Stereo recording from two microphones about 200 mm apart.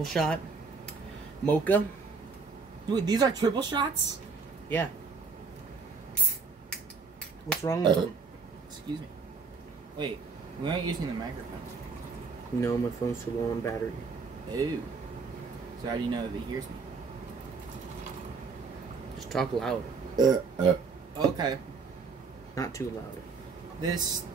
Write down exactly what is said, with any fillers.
shot, mocha. Wait, these are triple shots? Yeah. What's wrong with them? Excuse me. Wait, we aren't using the microphone. No, my phone's too low on battery. Ooh. So how do you know if he hears me? Just talk loud. Uh, uh. Okay. Not too loud. This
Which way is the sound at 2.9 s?
20° right (ahead or behind).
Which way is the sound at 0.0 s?
Centre (ahead or behind).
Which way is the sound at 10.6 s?
20° right (ahead or behind).